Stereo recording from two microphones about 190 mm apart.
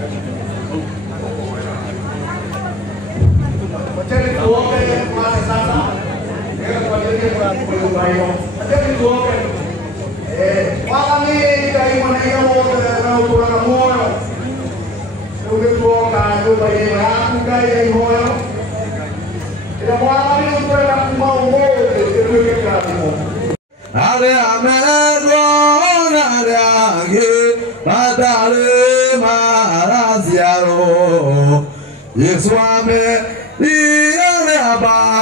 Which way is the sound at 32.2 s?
40° right (ahead or behind).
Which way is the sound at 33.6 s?
60° right (ahead or behind).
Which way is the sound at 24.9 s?
30° right (ahead or behind).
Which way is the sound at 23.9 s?
35° right (ahead or behind).